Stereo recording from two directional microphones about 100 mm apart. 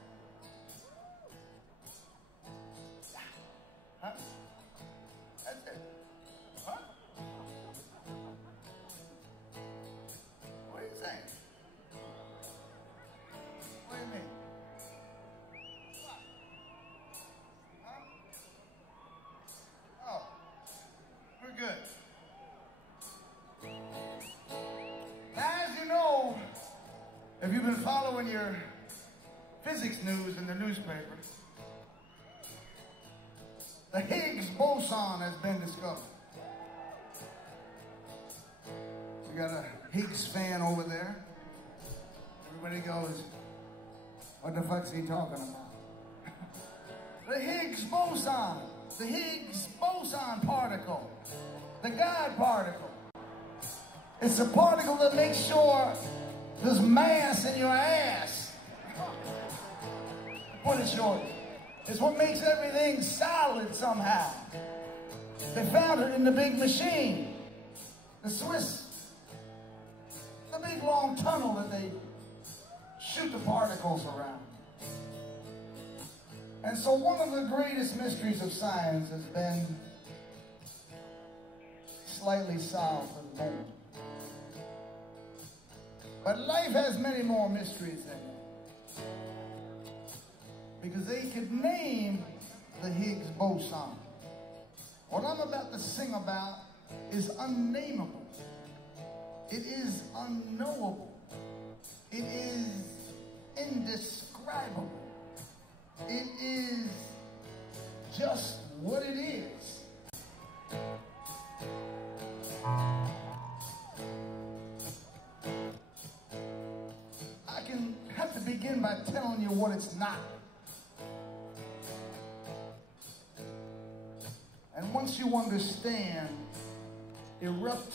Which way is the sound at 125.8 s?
25° left (ahead or behind).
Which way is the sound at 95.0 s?
15° left (ahead or behind).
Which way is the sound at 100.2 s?
20° left (ahead or behind).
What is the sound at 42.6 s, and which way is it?
Speech, 20° left (ahead or behind).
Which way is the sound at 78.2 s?
15° left (ahead or behind).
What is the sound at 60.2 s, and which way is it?
Music, 15° left (ahead or behind).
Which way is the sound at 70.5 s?
15° left (ahead or behind).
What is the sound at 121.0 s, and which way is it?
Music, 15° left (ahead or behind).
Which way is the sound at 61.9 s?
15° left (ahead or behind).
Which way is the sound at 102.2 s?
10° left (ahead or behind).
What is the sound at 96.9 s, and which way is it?
Music, 15° left (ahead or behind).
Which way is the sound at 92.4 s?
15° left (ahead or behind).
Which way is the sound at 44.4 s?
20° left (ahead or behind).